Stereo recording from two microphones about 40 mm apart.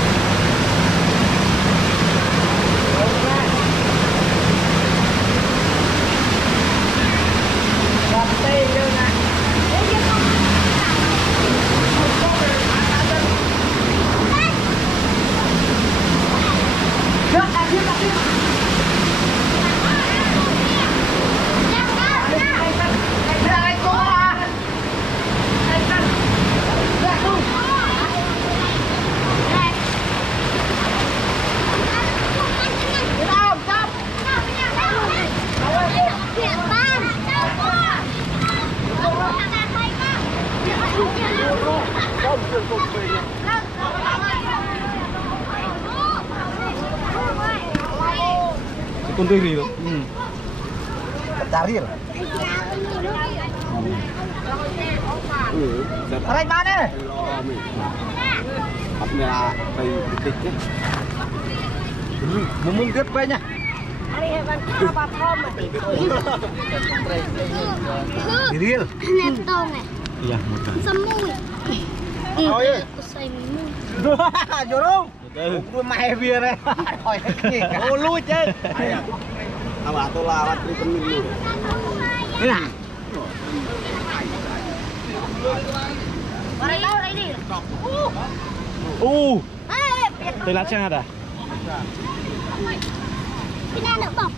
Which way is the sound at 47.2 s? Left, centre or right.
Left.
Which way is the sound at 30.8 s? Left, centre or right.
Left.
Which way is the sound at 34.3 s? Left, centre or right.
Left.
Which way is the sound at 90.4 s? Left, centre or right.
Left.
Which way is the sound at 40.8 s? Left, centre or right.
Left.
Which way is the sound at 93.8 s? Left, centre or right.
Left.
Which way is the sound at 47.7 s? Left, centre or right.
Centre.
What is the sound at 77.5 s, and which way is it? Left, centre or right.
Speech, centre.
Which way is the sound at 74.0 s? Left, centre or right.
Left.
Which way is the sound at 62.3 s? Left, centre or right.
Left.